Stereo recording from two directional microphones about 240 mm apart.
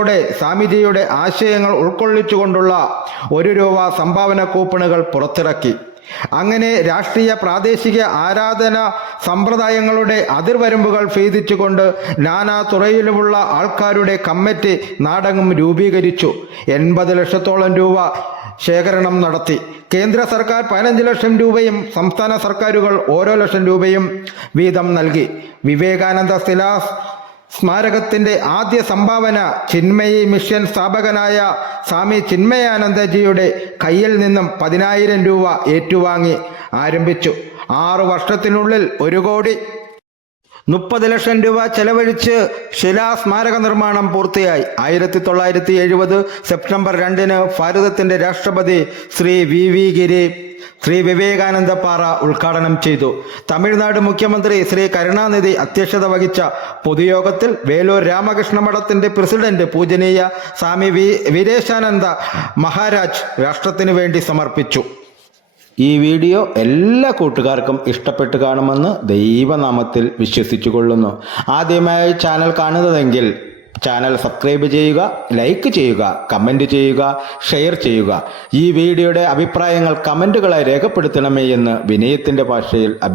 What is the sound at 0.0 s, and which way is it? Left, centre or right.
A man's voice, right.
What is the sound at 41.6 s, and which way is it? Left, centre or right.
A man's voice, right.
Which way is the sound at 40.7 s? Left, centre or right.
Right.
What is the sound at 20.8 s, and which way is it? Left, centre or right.
A man's voice, right.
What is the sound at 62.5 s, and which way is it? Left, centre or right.
A man's voice, right.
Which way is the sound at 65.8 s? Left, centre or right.
Right.